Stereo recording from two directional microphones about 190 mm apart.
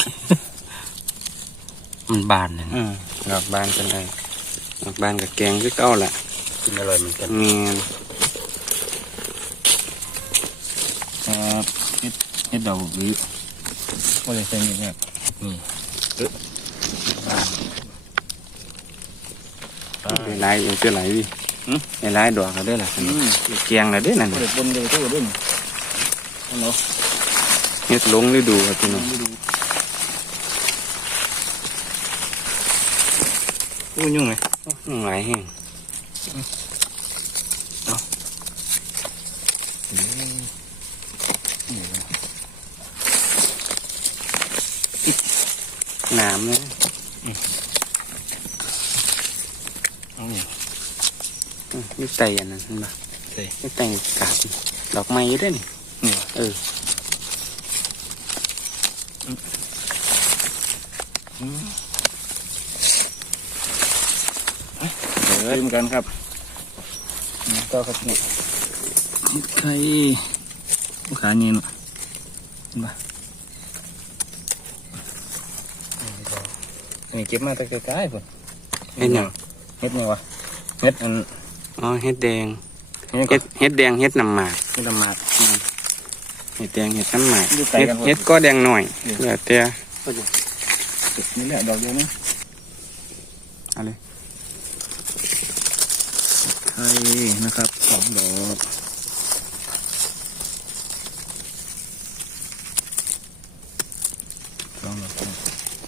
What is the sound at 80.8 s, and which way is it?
Speech, 10° right (ahead or behind).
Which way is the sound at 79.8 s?
25° left (ahead or behind).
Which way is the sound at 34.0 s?
Centre (ahead or behind).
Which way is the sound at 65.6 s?
15° left (ahead or behind).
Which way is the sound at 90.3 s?
10° left (ahead or behind).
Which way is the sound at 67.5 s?
10° right (ahead or behind).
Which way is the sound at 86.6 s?
Centre (ahead or behind).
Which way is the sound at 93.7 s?
20° right (ahead or behind).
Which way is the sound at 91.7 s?
30° left (ahead or behind).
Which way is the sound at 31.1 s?
10° left (ahead or behind).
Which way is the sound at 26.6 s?
15° left (ahead or behind).